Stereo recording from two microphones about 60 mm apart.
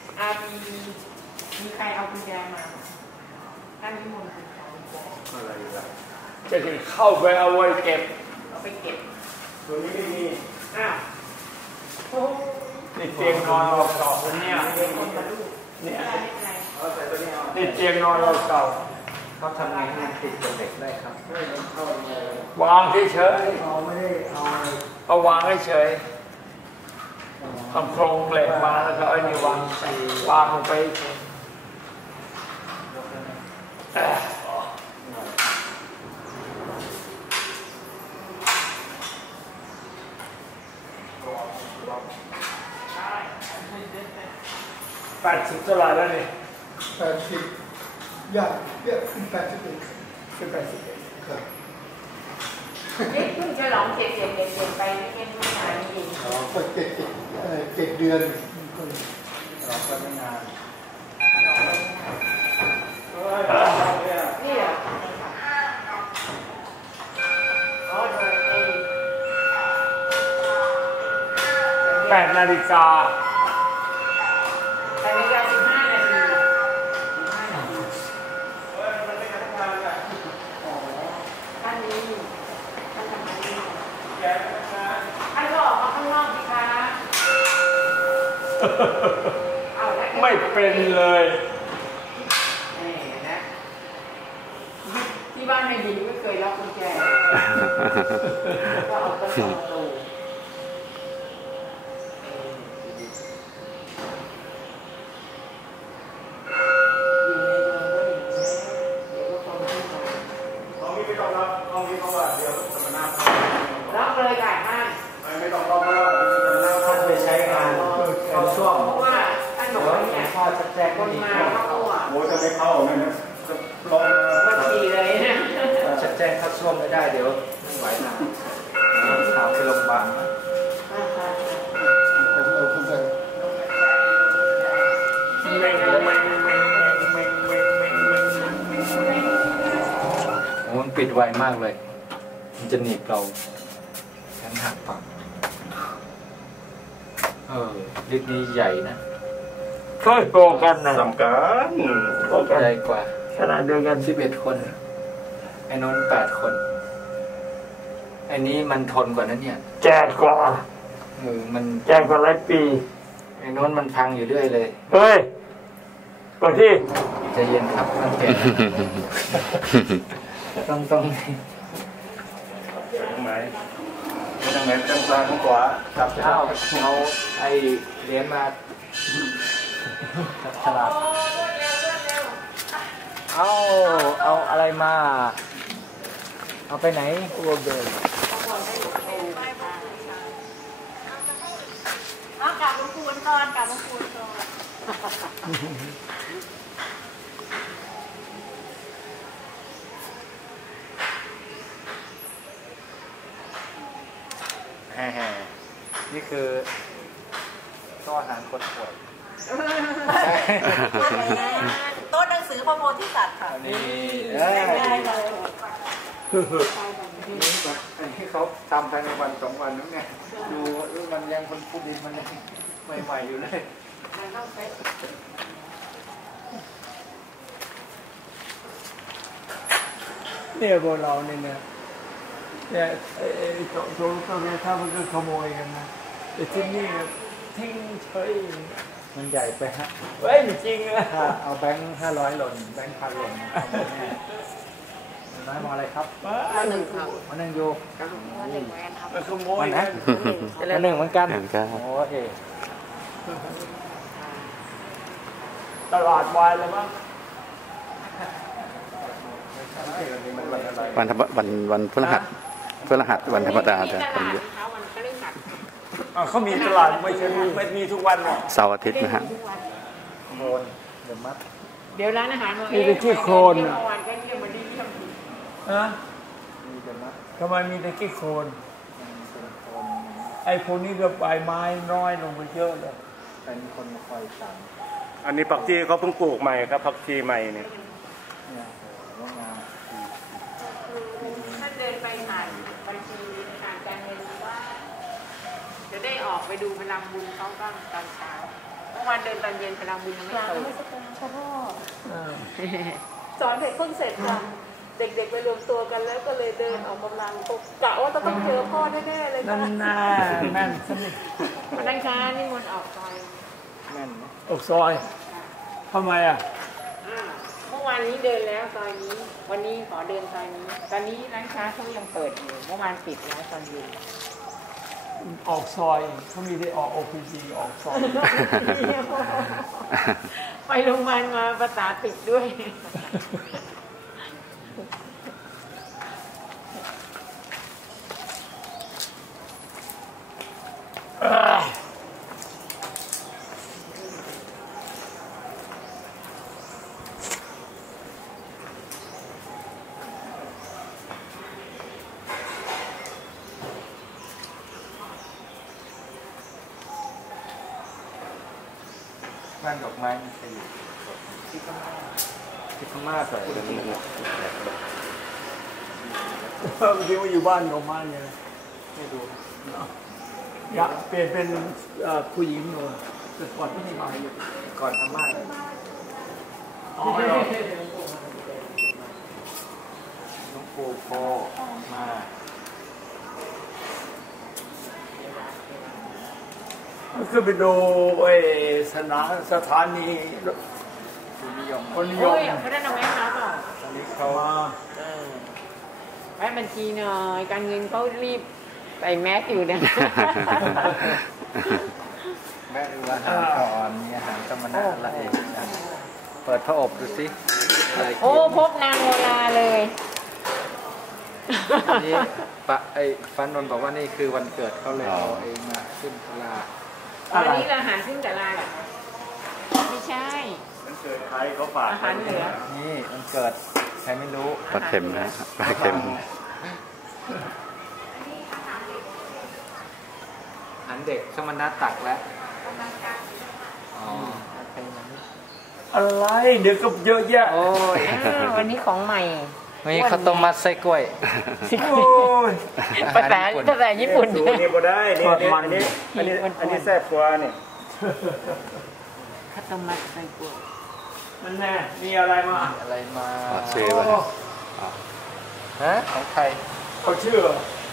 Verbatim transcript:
อามีมีใครเอากุญแจมาถ้ามีมนต์อะไรล่ะจะถึงเข้าไปเอาไว้เก็บเอาไปเก็บตัวนี้ไม่มีอ้าวนี่เตียงนอนเราเก่าเนี่ยเนี่ยนี่เตียงนอนเราเก่าเขาทำไงให้มันติดกับเด็กได้ครับวางเฉยๆเอาไม่ได้เอาเอาวางเฉยทำโครงเหล็กมาแล้วก็ไอ้นี่วางวางลงไปแปดสิบเท่าไหร่แล้วนี่แปดสิบย่างเยอะขึ้นแปดสิบเอ็ดขึ้นแปดสิบเอ็ดครับนี่เพิ่งจะลองเจ็ดเจ็ดเจ็ดเจ็ดไปไม่เป็นผู้ชายจริงอ๋อก็เจ็ดเจ็ดเจ็ดเดือนก็รอก็ไม่นานนี่เหรอแปดนาฬิกาแปดนาฬิกาสิบห้านาทีท่านนี้ท่านทำอะไรท่านก็ออกมาข้างนอกสิคะไม่เป็นเลยนี่นะที่บ้านไม่ดีไม่เคยล็อกกุญแจก็เอากระสอบตู้แต่คนมาเข้าอ่ะโอ้จะไม่เข้าไหมนะจะลองมาขี่เลยนะชัดแจ้งเข้าช่วงไม่ได้เดี๋ยวไม่ไหวนะข่าวไปโรงพยาบาลนะมันปิดไวมากเลยมันจะหนีบเราแขนหักปากเออลิตรนี้ใหญ่นะก็โตกันนะสำคัญใหญ่กว่าขนาดเดียวกันสิบเอ็ดคนไอ้นนท์แปดคนไอ้นี้มันทนกว่านั้นเนี่ยแก่กว่าเออมันแก่กว่าหลายปีไอ้นนท์มันพังอยู่เรื่อยเลยเฮ้ยก่อนที่ใจเย็นครับมันแก่ต้องต้องตรงไหนไม่ต้องไหนกลางกลางขวาจับเท้าเอาไอ้เหรียญมาฉลาดเอาเอาอะไรมาเอาไปไหนกูเดินเอากลับมาคูณก่อนกลับมาคูณก่อนแฮ่ๆนี่คือก็อาหารคนป่วยโต๊ะหนังสือพระโพธิสัตว์ค่ะนี่ได้เลยนี่แบบอันนี้เขาทำภายในวันสองวันนั่นไงดูมันยังคนผู้ดินมันยังใหม่ๆอยู่เลย เนี่ยพวกเราเนี่ยเนี่ยเนี่ยโจรโจรถ้ามันก็ขโมยกันนะแต่ที่นี่ทิ้งเฉยมันใหญ่ไปฮะเฮ้ยจริงอะเอาแบงค์ห้าร้อยหล่นแบงค์พันหล่นน้อยมออะไรครับวันหนึ่งครับวันหนึ่งอยู่วันหนึ่งแวนครับขโมยนะวันหนึ่งเหมือนกันโอเคตลาดวายเลยมั้งวันวันวันพฤหัสพฤหัสวันธรรมดาจะคนเยอะเขามีตลาดไม่ใช่ไม่มีทุกวันเสาร์อาทิตย์นะฮะโคลนเดี๋ยวมัดเดี๋ยวร้านอาหารนี่เป็นที่โคลนนะทำไมมีแต่ที่โคลนไอ้พวกนี้ก็ใบไม้น้อยลงไปเยอะเลยเป็นคนคอยสั่งอันนี้ผักชีเขาเพิ่งปลูกใหม่ครับผักชีใหม่เนี่ยถ้าเดินไปถ่ายบัญชีทางการเงินว่าจะได้ออกไปดูพลังบุญเขาบ้างตอนเช้าเมื่อวานเดินตอนเย็นพลังบุญยังไม่เปิดไม่สเปนพ่อสอนเด็กต้นเสร็จค่ะเด็กๆไปรวมตัวกันแล้วก็เลยเดินออกกำลังกะว่าต้องเจอพ่อแน่ๆเลยนั่นน่าแม่นสนิทวันนั้นค่ะนี่มันออกซอยแม่นออกซอยทำไมอ่ะเมื่อวานนี้เดินแล้วซอยนี้วันนี้ขอเดินซอยนี้ตอนนี้ร้านค้าเขายังเปิดอยู่เมื่อวานปิดแล้วตอนเย็นออกซอยเขามีที่ออก โอ พี จี ออกซอยไปโรงพยาบาลมาภาษาติดด้วยบ้านดอกไม้ไปอยู่ที่พม่าที่พม่าใส่เรื่องนี้เนี่ยเมื่อกี้ว่าอยู่บ้านดอกไม้ไงไม่ดูอยากเปลี่ยนเป็นผู้หญิงเลยแต่ก่อนไม่ได้มาอยู่ก่อนพม่าอ๋อน้องปูโพมาคือไปดูไอ้สถานสถานีคนนิยมคนนิยมเขาได้นำแม่ค้าป่ะตอนนี้เขาแม่บัญชีหน่อยการเงินเขารีบใส่แมสอยู่นะแม่ดูอาหารก่อนมีอาหารธรรมดาอะไรเปิดพระอบดูสิโอ้พบนางโมลาเลยนี่ปะไอ้ฟันนนบอกว่านี่คือวันเกิดเขาเลยเอาเองมาขึ้นศาลาวันนี้อาหารขึ้นศาลาเหรอไม่ใช่มันเกิดใครเขาฝากอาหารเหนือนี่มันเกิดใครไม่รู้ปลาเค็มนะปลาเค็มอาหารเด็กสมณะตักแล้วอ๋ออะไรเดี๋ยวก็เยอะแยะโอ้ยวันนี้ของใหม่มีข้าวต้มมัดไส้กล้วยภาษาภาษาญี่ปุ่นนี่ก็ได้นี่อันนี้อันนี้อันนี้แซ่บกว่านี่ข้าวต้มมัดไส้กล้วยมันแน่มีอะไรมาอะไรมาชื่อวะฮะของใครเขาชื่อ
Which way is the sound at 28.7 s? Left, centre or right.
Centre.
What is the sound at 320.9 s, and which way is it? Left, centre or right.
A woman's voice, left.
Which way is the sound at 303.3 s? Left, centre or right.
Left.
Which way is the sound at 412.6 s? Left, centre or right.
Centre.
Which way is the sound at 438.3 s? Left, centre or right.
Left.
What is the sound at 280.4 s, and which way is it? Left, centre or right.
Speech, centre.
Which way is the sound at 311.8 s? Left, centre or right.
Right.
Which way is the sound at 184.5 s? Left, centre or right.
Left.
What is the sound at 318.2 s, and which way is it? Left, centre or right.
A woman's voice, left.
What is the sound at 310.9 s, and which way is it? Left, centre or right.
Speech, left.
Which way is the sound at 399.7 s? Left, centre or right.
Right.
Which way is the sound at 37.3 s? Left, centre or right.
Left.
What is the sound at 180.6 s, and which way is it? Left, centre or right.
Speech, centre.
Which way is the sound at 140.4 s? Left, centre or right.
Centre.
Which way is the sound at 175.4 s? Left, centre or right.
Centre.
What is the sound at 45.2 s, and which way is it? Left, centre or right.
Speech, left.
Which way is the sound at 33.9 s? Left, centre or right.
Left.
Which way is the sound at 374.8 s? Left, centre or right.
Left.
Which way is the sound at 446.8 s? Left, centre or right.
Left.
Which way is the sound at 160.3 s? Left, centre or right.
Centre.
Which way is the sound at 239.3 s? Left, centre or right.
Left.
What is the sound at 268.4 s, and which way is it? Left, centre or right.
A man's voice, right.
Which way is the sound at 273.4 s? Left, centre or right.
Left.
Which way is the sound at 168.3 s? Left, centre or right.
Right.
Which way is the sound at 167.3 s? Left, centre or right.
Left.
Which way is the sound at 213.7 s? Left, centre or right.
Left.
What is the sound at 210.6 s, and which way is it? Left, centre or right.
Speech, right.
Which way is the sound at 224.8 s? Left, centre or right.
Left.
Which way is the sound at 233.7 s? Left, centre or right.
Centre.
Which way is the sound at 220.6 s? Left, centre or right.
Left.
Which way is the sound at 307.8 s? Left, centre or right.
Left.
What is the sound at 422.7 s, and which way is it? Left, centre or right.
Speech, left.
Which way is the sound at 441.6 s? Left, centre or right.
Left.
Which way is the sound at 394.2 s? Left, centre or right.
Left.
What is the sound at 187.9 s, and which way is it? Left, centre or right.
Run, centre.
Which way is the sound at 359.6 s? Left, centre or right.
Left.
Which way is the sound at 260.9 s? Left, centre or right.
Right.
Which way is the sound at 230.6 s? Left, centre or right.
Left.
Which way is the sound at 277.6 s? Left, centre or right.
Left.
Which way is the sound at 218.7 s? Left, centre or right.
Left.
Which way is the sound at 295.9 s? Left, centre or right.
Left.